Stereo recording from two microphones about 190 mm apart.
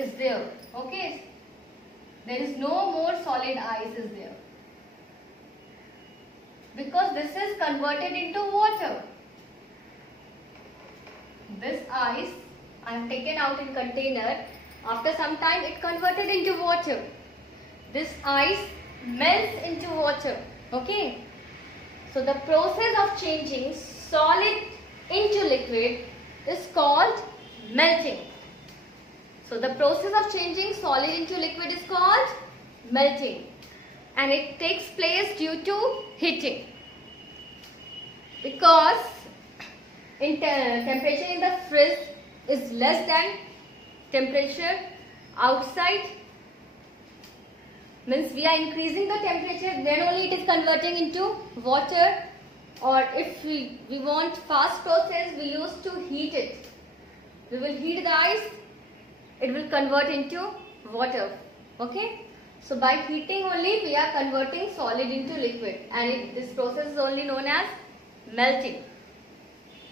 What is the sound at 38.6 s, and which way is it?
A woman's voice, centre (ahead or behind).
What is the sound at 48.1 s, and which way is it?
A woman's voice, 10° right (ahead or behind).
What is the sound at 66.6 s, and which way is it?
A woman's voice, 10° right (ahead or behind).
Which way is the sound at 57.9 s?
25° right (ahead or behind).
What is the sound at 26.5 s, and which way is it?
A woman's voice, 20° left (ahead or behind).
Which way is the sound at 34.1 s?
10° left (ahead or behind).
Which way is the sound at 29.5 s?
10° left (ahead or behind).